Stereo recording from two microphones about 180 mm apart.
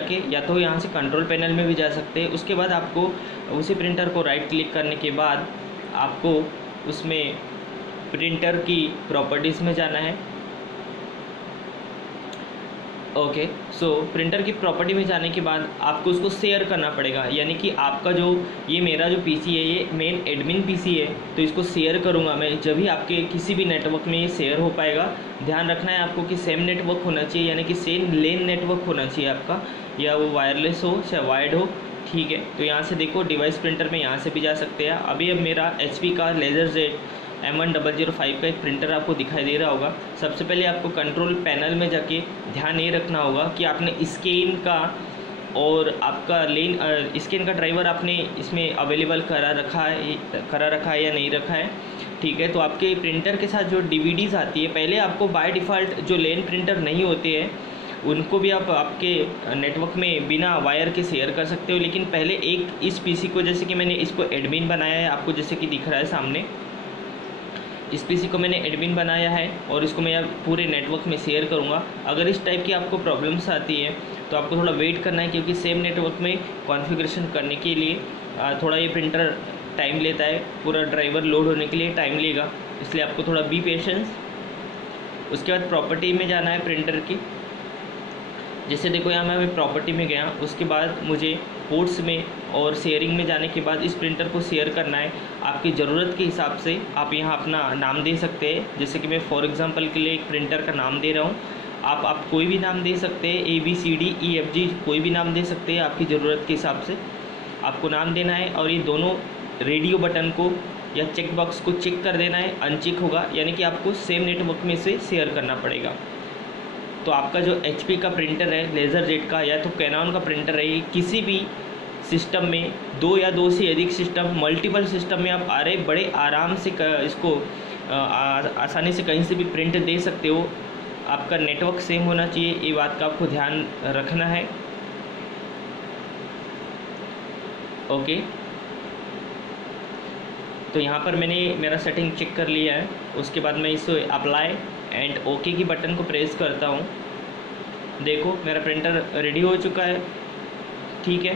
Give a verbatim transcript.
कि या तो यहाँ से कंट्रोल पैनल में भी जा सकते हैं। उसके बाद आपको उसी प्रिंटर को राइट क्लिक करने के बाद आपको उसमें प्रिंटर की प्रॉपर्टीज़ में जाना है। ओके, सो प्रिंटर की प्रॉपर्टी में जाने के बाद आपको उसको शेयर करना पड़ेगा, यानी कि आपका जो ये मेरा जो पीसी है ये मेन एडमिन पीसी है, तो इसको शेयर करूँगा मैं, जब भी आपके किसी भी नेटवर्क में ये शेयर हो पाएगा। ध्यान रखना है आपको कि सेम नेटवर्क होना चाहिए, यानी कि सेम लेन नेटवर्क होना चाहिए आपका, या वो वायरलेस हो चाहे वायर्ड हो, ठीक है। तो यहाँ से देखो डिवाइस प्रिंटर में यहाँ से भी जा सकते हैं। अभी अब मेरा एच पी का laser Z M one double zero five का एक प्रिंटर आपको दिखाई दे रहा होगा। सबसे पहले आपको कंट्रोल पैनल में जाके ध्यान ये रखना होगा कि आपने स्कैन का और आपका लेन स्कैन का ड्राइवर आपने इसमें अवेलेबल करा रखा है करा रखा है या नहीं रखा है, ठीक है। तो आपके प्रिंटर के साथ जो डीवीडीज़ आती है, पहले आपको बाय डिफ़ॉल्ट जो लेन प्रिंटर नहीं होते हैं उनको भी आप आपके नेटवर्क में बिना वायर के शेयर कर सकते हो, लेकिन पहले एक इस पीसी को, जैसे कि मैंने इसको एडमिन बनाया है, आपको जैसे कि दिख रहा है सामने, इस पीसी को मैंने एडमिन बनाया है और इसको मैं पूरे नेटवर्क में शेयर करूंगा। अगर इस टाइप की आपको प्रॉब्लम्स आती है तो आपको थोड़ा वेट करना है, क्योंकि सेम नेटवर्क में कॉन्फ़िगरेशन करने के लिए थोड़ा ये प्रिंटर टाइम लेता है, पूरा ड्राइवर लोड होने के लिए टाइम लेगा, इसलिए आपको थोड़ा बी पेशेंस। उसके बाद प्रॉपर्टी में जाना है प्रिंटर की। जैसे देखो यहाँ मैं प्रॉपर्टी में गया, उसके बाद मुझे पोर्ट्स में और शेयरिंग में जाने के बाद इस प्रिंटर को शेयर करना है। आपकी ज़रूरत के हिसाब से आप यहाँ अपना नाम दे सकते हैं, जैसे कि मैं फॉर एग्जांपल के लिए एक प्रिंटर का नाम दे रहा हूँ, आप आप कोई भी नाम दे सकते हैं, A B C D E F G कोई भी नाम दे सकते हैं, आपकी ज़रूरत के हिसाब से आपको नाम देना है। और ये दोनों रेडियो बटन को या चेक बॉक्स को चेक कर देना है, अनचेक होगा, यानी कि आपको सेम नेटवर्क में से शेयर करना पड़ेगा। तो आपका जो एच पी का प्रिंटर है लेज़र जेड का या तो कैनॉन का प्रिंटर है, किसी भी सिस्टम में दो या दो से अधिक सिस्टम मल्टीपल सिस्टम में आप आ रहे बड़े आराम से इसको आ, आसानी से कहीं से भी प्रिंट दे सकते हो। आपका नेटवर्क सेम होना चाहिए, ये बात का आपको ध्यान रखना है। ओके, तो यहाँ पर मैंने मेरा सेटिंग चेक कर लिया है। उसके बाद मैं इस अप्लाई एंड ओके की बटन को प्रेस करता हूँ। देखो मेरा प्रिंटर रेडी हो चुका है, ठीक है।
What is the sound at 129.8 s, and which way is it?
Speech, 35° left (ahead or behind).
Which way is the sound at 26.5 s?
35° left (ahead or behind).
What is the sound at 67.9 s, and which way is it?
Speech, 35° left (ahead or behind).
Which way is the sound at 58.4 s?
35° left (ahead or behind).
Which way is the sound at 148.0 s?
35° left (ahead or behind).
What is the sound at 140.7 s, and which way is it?
Speech, 35° left (ahead or behind).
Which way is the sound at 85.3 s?
35° left (ahead or behind).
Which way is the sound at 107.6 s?
35° left (ahead or behind).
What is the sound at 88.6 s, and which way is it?
Speech, 35° left (ahead or behind).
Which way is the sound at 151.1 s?
35° left (ahead or behind).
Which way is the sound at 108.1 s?
35° left (ahead or behind).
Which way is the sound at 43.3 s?
35° left (ahead or behind).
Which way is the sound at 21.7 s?
35° left (ahead or behind).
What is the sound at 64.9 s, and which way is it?
Speech, 35° left (ahead or behind).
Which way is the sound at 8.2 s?
35° left (ahead or behind).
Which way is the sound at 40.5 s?
35° left (ahead or behind).